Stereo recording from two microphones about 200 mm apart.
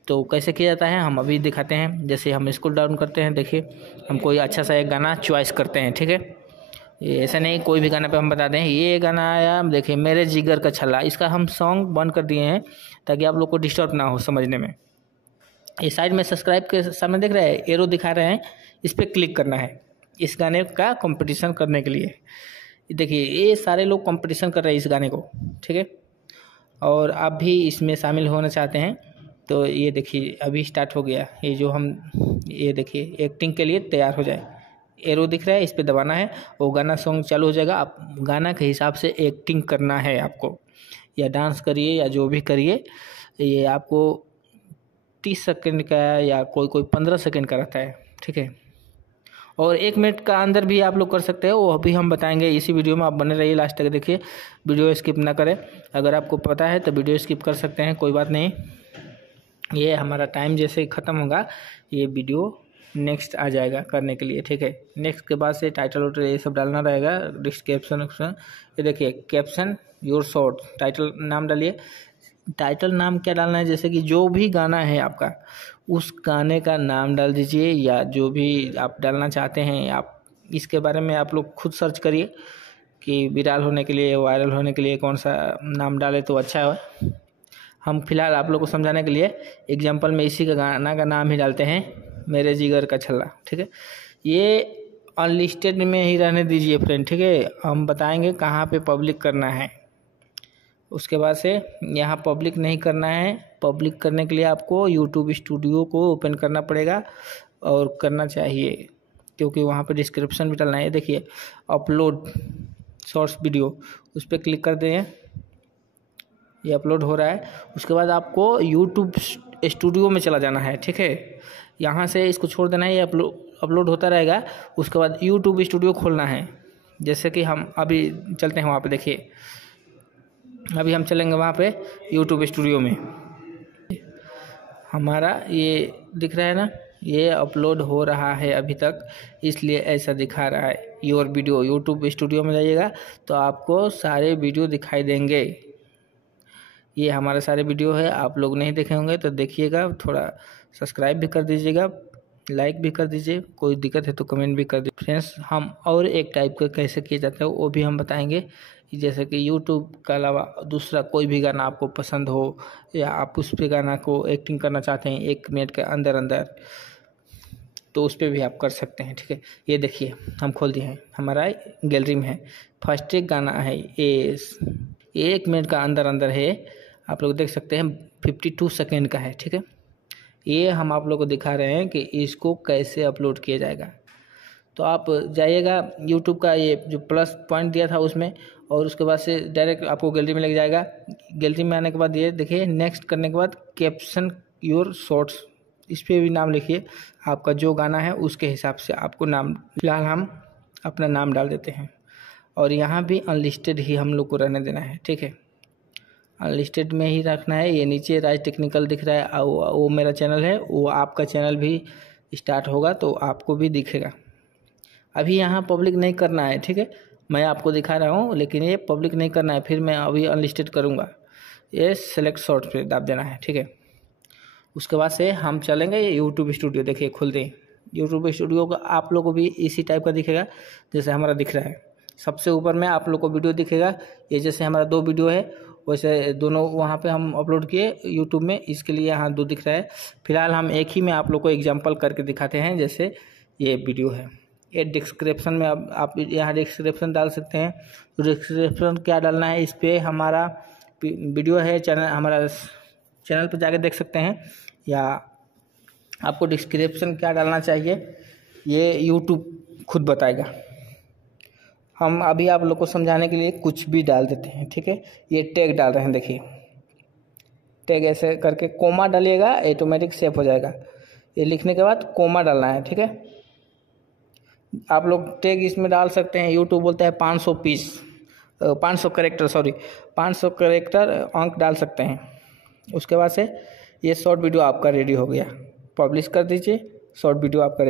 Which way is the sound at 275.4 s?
30° right (ahead or behind).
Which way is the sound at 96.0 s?
30° right (ahead or behind).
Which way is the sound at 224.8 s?
30° right (ahead or behind).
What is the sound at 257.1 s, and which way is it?
Speech, 20° right (ahead or behind).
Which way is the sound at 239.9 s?
25° right (ahead or behind).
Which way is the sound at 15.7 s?
40° right (ahead or behind).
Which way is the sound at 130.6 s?
40° right (ahead or behind).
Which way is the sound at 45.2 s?
40° right (ahead or behind).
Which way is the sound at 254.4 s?
20° right (ahead or behind).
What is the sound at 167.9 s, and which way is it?
Speech, 30° right (ahead or behind).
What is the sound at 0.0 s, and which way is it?
A man's voice, 45° right (ahead or behind).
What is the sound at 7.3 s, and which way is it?
A man's voice, 45° right (ahead or behind).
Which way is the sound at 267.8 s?
20° right (ahead or behind).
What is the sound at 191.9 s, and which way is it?
Speech, 35° right (ahead or behind).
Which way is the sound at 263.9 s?
25° right (ahead or behind).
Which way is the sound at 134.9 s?
40° right (ahead or behind).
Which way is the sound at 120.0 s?
35° right (ahead or behind).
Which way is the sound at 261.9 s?
20° right (ahead or behind).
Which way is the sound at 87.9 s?
35° right (ahead or behind).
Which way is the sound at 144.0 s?
40° right (ahead or behind).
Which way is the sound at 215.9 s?
40° right (ahead or behind).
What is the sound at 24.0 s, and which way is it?
Speech, 30° right (ahead or behind).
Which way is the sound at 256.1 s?
20° right (ahead or behind).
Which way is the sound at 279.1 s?
40° right (ahead or behind).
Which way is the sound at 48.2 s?
40° right (ahead or behind).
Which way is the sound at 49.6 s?
45° right (ahead or behind).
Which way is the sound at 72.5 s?
35° right (ahead or behind).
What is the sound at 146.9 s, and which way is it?
Speech, 40° right (ahead or behind).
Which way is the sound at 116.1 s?
35° right (ahead or behind).